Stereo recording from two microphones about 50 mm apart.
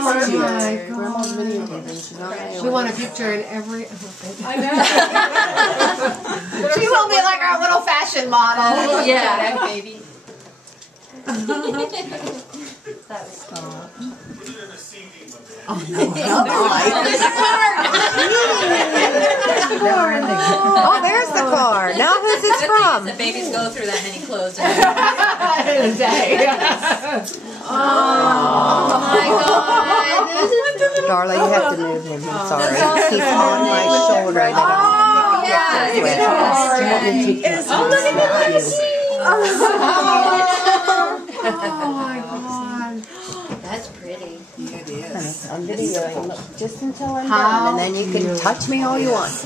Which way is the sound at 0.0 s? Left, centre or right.
Left.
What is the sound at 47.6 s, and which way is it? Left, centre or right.
A woman's voice, left.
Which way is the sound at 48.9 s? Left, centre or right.
Left.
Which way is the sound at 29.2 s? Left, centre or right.
Right.